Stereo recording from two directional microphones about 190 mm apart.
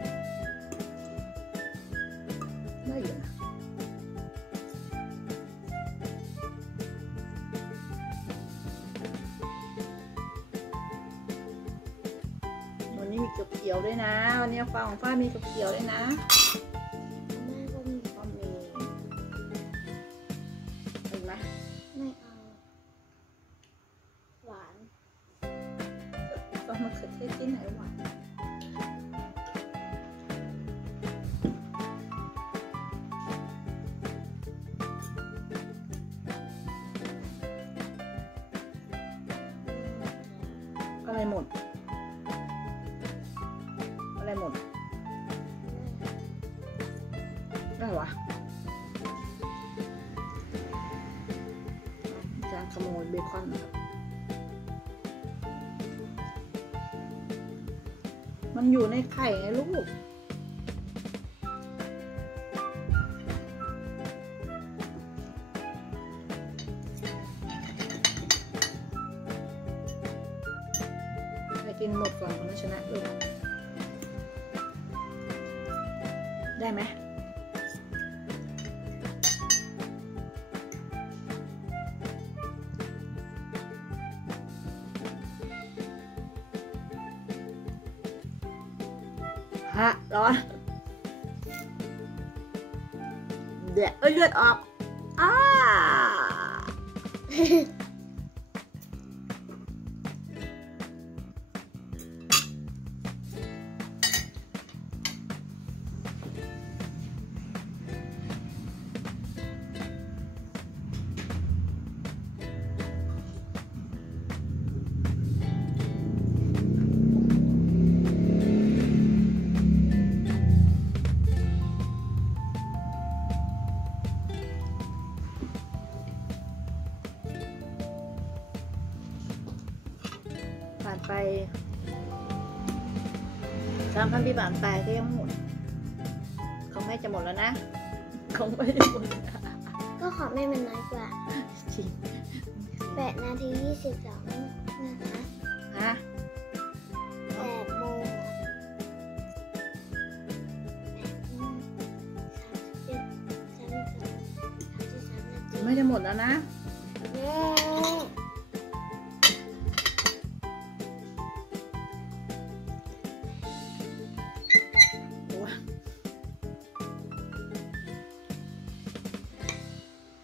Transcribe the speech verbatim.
ないよな。วันนี้มีเขียวๆด้วยนะวันนี้ฟ้าของฟ้ามีเขียวๆด้วยนะแม่ก็มีก็มีเห็นไหมไม่เอาหวานก็มะเขือเทศที่ไหนหวานอะไรหมดอะไรหมดได้วะจะขโมยเบคอนนะครับมันอยู่ในไข่ไงลูกกินหมดก่อนแล้วชนะลูกได้ไหมฮะร้อนเดี๋ยวเอ้ยเลือดออกอ้าผ่านไปสามพันปีผ่านไปก็ยังไม่หมดของแม่จะหมดแล้วนะของแม่จะหมดก็ของแม่มันน้อยกว่าจริงแปดนาทียี่สิบสองนะคะฮะแปดโมงไม่จะหมดแล้วนะ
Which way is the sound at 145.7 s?
20° right (ahead or behind).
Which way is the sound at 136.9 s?
20° right (ahead or behind).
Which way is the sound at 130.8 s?
15° right (ahead or behind).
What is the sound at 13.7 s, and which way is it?
Speech, 15° right (ahead or behind).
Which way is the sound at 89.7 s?
20° right (ahead or behind).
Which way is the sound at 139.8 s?
Centre (ahead or behind).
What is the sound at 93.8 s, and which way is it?
Speech, 15° right (ahead or behind).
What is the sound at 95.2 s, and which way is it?
Music, 10° right (ahead or behind).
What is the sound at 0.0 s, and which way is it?
Music, centre (ahead or behind).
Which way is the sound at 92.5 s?
Centre (ahead or behind).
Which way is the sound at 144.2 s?
Centre (ahead or behind).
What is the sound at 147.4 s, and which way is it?
Music, centre (ahead or behind).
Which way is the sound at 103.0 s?
Centre (ahead or behind).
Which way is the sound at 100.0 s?
Centre (ahead or behind).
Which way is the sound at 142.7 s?
Centre (ahead or behind).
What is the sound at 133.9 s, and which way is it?
Speech, 15° right (ahead or behind).